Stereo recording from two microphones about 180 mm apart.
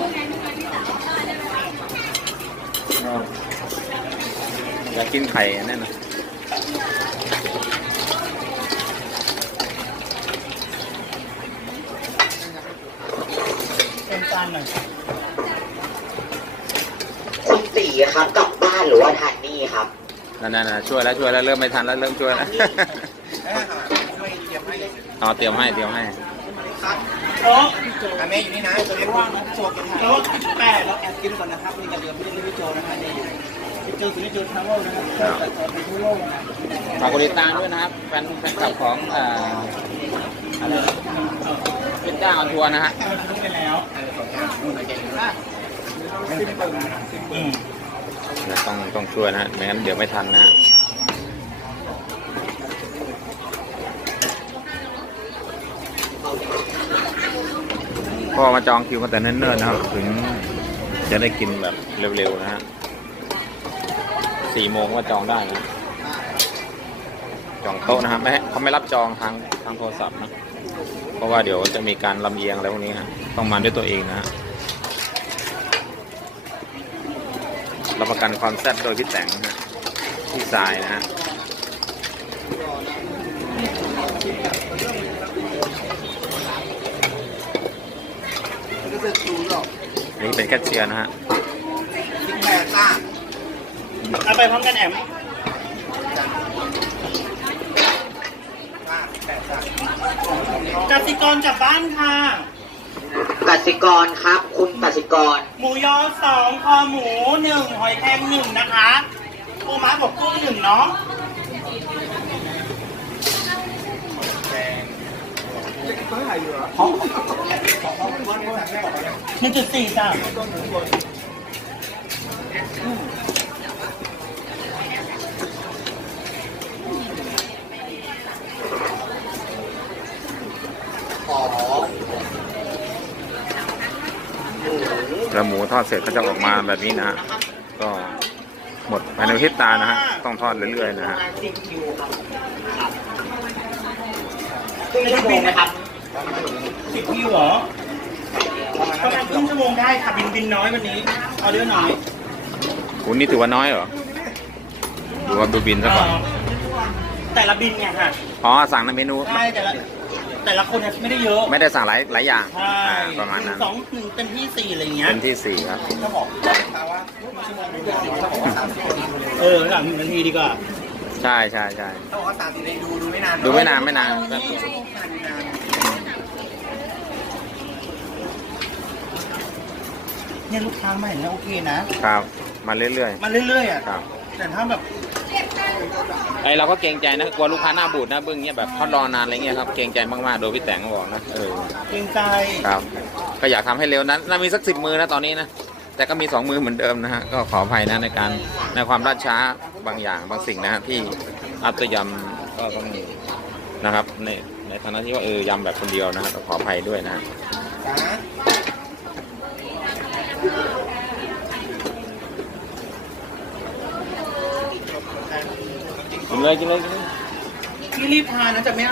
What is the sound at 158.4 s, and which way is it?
Speech, 10° left (ahead or behind).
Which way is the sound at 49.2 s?
20° left (ahead or behind).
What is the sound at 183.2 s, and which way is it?
Speech, 5° left (ahead or behind).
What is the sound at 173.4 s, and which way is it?
Speech, 20° left (ahead or behind).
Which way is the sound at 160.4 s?
10° left (ahead or behind).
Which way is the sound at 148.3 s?
Centre (ahead or behind).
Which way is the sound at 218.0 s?
55° right (ahead or behind).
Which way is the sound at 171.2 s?
20° left (ahead or behind).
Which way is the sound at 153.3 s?
Centre (ahead or behind).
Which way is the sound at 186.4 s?
35° left (ahead or behind).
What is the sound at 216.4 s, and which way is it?
Speech, 30° left (ahead or behind).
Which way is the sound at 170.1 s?
30° right (ahead or behind).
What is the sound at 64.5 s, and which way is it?
Speech, 30° left (ahead or behind).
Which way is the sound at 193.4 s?
25° left (ahead or behind).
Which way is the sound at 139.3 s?
15° left (ahead or behind).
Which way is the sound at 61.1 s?
15° left (ahead or behind).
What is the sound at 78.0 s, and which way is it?
Speech, 15° left (ahead or behind).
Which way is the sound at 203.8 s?
25° left (ahead or behind).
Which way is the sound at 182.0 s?
15° left (ahead or behind).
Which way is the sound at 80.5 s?
10° left (ahead or behind).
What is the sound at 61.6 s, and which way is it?
Speech, 25° left (ahead or behind).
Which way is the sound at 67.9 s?
15° left (ahead or behind).